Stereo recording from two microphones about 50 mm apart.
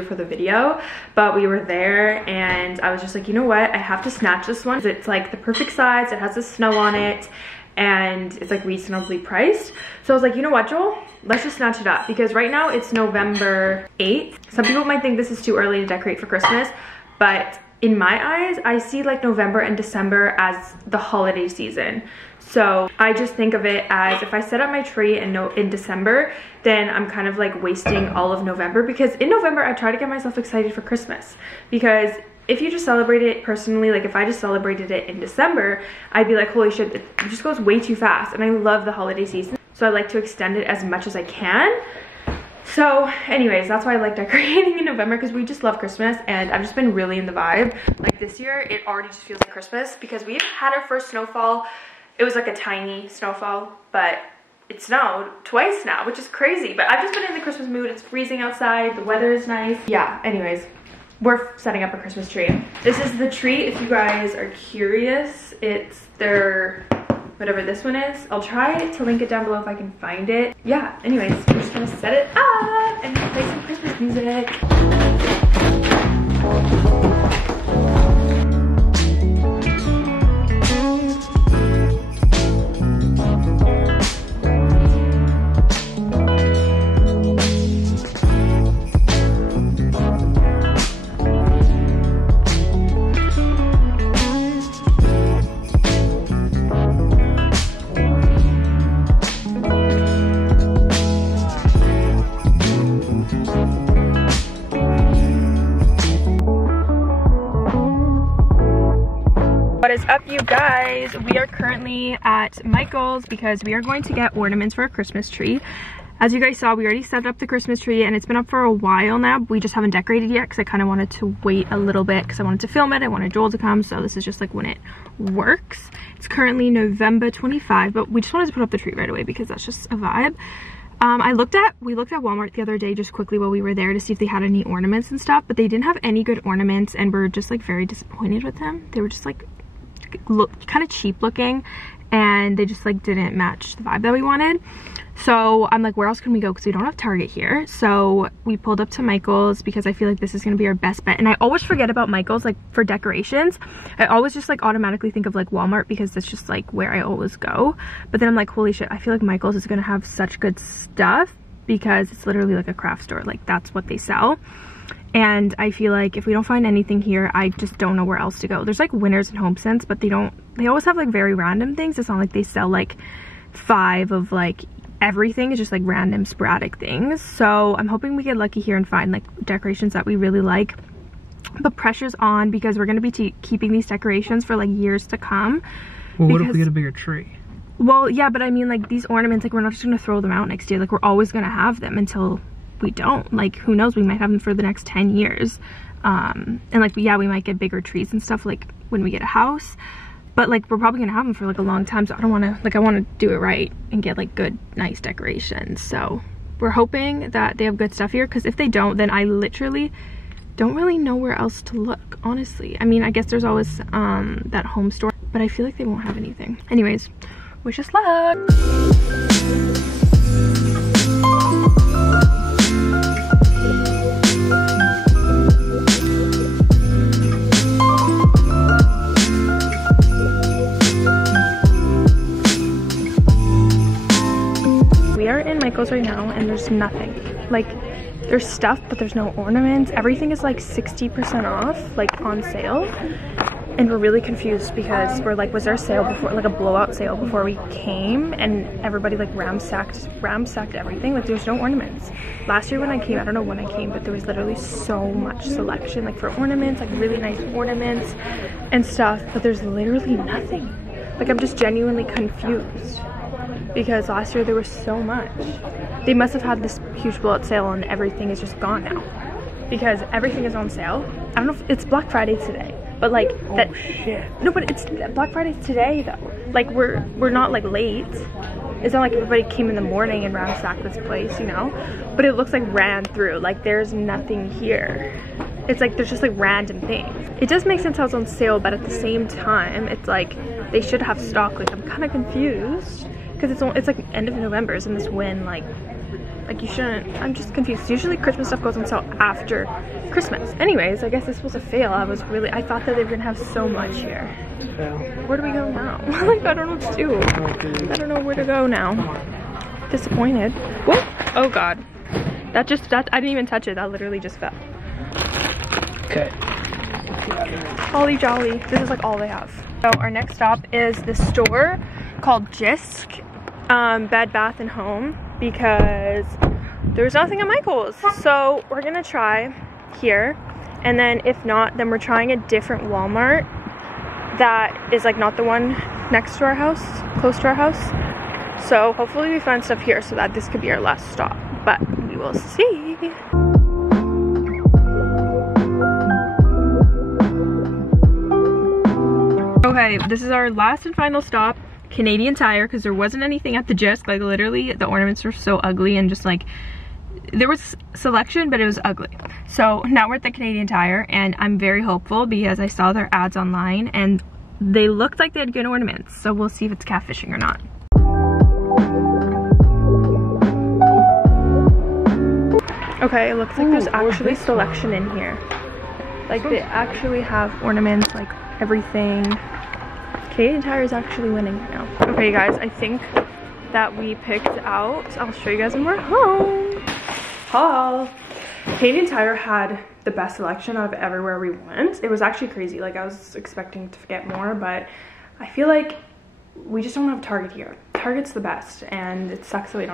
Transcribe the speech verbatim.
for the video, but we were there and I was just like, you know what, I have to snatch this one. It's like the perfect size, it has the snow on it, and it's like reasonably priced. So I was like, you know what, Joel, let's just snatch it up, because right now it's November eighth. Some people might think this is too early to decorate for Christmas, but in my eyes, I see like November and December as the holiday season. So I just think of it as, if I set up my tree in, no in December, then I'm kind of like wasting all of November, because in November I try to get myself excited for Christmas. Because if you just celebrate it personally, like if I just celebrated it in December, I'd be like, holy shit, it just goes way too fast. And I love the holiday season, so I like to extend it as much as I can. So anyways, that's why I like decorating in November, because we just love Christmas and I've just been really in the vibe. Like this year, it already just feels like Christmas, because we've had our first snowfall. It was like a tiny snowfall, but it snowed twice now, which is crazy. But I've just been in the Christmas mood. It's freezing outside, the weather is nice. Yeah, anyways, we're setting up a Christmas tree. This is the tree, if you guys are curious. It's their, whatever this one is. I'll try to link it down below if I can find it. Yeah, anyways, we're just gonna set it up and play some Christmas music. What is up, you guys? We are currently at Michael's because we are going to get ornaments for a Christmas tree. As you guys saw, we already set up the Christmas tree and it's been up for a while now, but we just haven't decorated yet because I kind of wanted to wait a little bit because I wanted to film it. I wanted Joel to come, so this is just like when it works. It's currently November twenty-fifth, but we just wanted to put up the tree right away because that's just a vibe. Um, I looked at, we looked at Walmart the other day just quickly while we were there to see if they had any ornaments and stuff, but they didn't have any good ornaments and we're just like very disappointed with them. They were just like look kind of cheap looking and they just like didn't match the vibe that we wanted. So I'm like, where else can we go, because we don't have Target here. So we pulled up to Michael's because I feel like this is going to be our best bet. And I always forget about Michael's, like for decorations. I always just like automatically think of like Walmart because that's just like where I always go. But then I'm like, holy shit, I feel like Michael's is going to have such good stuff because it's literally like a craft store. Like that's what they sell. And I feel like if we don't find anything here, I just don't know where else to go. There's like Winners and HomeSense, but they don't, they always have like very random things. It's not like they sell like five of like everything. It's just like random sporadic things. So I'm hoping we get lucky here and find like decorations that we really like. But pressure's on because we're going to be keeping these decorations for like years to come. Well, what if we get a bigger tree? Well, yeah, but I mean like these ornaments, like we're not just going to throw them out next year. Like we're always going to have them until we don't. Like who knows, we might have them for the next ten years. Um and like yeah, we might get bigger trees and stuff like when we get a house, but like we're probably gonna have them for like a long time. So I don't want to like I want to do it right and get like good nice decorations. So we're hoping that they have good stuff here, because if they don't, then I literally don't really know where else to look, honestly. I mean, I guess there's always um that home store, but I feel like they won't have anything. Anyways, Wish us luck. We are in Michael's right now and there's nothing. Like, there's stuff, but there's no ornaments. Everything is like sixty percent off, like on sale. And we're really confused because we're like, was there a sale before, like a blowout sale before we came? And everybody like ransacked, ransacked everything. Like there's no ornaments. Last year when I came, I don't know when I came, but there was literally so much selection, like for ornaments, like really nice ornaments and stuff. But there's literally nothing. Like I'm just genuinely confused because last year there was so much. They must have had this huge blowout sale and everything is just gone now because everything is on sale. I don't know if it's Black Friday today. But like oh, that shit. No, but it's Black Friday today though. Like we're we're not like late. It's not like everybody came in the morning and ransacked this place, you know? But it looks like ran through. Like there's nothing here. It's like there's just like random things. It does make sense how it's on sale, but at the same time, it's like they should have stock. Like I'm kind of confused because it's it's like end of November, isn't this when like like you shouldn't. I'm just confused. Usually Christmas stuff goes on sale after Christmas. Anyways, I guess this was a fail. I was really I thought that they were gonna have so much here. Yeah. Where do we go now? Like I don't know what to do. I don't know where to go now. Disappointed. Whoa! Oh god. That just that I didn't even touch it. That literally just fell. Okay. Holly jolly. This is like all they have. So our next stop is the store called Jysk, um, Bed Bath and Home, because there's nothing at Michael's. So we're gonna try here, and then if not, then we're trying a different Walmart that is like not the one next to our house, close to our house. So hopefully we find stuff here so that this could be our last stop, but we will see. Okay, this is our last and final stop, Canadian Tire, because there wasn't anything at the Jysk. Like literally the ornaments were so ugly and just like there was selection, but it was ugly. So now we're at the Canadian Tire and I'm very hopeful because I saw their ads online and they looked like they had good ornaments. So we'll see if it's catfishing or not. Okay, it looks like there's actually selection in here. Like they actually have ornaments, like everything. Canadian Tire is actually winning right now. Okay guys, I think that we picked out, I'll show you guys when we're home. Haul. Canadian Tire had the best selection out of everywhere we went. It was actually crazy. Like I was expecting to get more, but I feel like we just don't have Target here. Target's the best and it sucks that we don't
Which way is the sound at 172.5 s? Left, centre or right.
Right.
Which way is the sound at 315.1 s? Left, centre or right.
Right.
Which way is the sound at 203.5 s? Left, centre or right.
Right.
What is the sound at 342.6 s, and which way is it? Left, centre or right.
Speech, right.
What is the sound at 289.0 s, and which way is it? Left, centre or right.
A woman's voice, right.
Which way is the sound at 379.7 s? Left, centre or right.
Right.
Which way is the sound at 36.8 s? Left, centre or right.
Right.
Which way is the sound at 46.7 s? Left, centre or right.
Right.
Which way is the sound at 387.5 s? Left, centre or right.
Right.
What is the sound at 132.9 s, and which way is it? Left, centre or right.
Speech, left.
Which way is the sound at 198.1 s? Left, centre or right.
Left.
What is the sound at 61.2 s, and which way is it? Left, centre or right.
A woman's voice, centre.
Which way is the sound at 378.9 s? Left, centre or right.
Right.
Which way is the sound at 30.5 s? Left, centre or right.
Right.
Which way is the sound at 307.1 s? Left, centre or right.
Left.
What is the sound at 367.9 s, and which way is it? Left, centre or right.
Music, centre.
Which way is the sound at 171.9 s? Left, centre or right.
Left.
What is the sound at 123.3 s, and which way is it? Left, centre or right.
A woman's voice, right.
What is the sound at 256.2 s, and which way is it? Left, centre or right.
Speech, right.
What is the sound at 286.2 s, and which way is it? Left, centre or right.
A woman's voice, right.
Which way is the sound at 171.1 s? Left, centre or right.
Right.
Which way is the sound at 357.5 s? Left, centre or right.
Left.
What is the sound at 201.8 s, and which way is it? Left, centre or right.
Speech, right.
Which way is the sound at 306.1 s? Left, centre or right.
Right.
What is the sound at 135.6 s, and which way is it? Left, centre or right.
A woman's voice, right.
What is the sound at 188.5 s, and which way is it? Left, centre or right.
Speech, right.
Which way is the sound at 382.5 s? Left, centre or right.
Centre.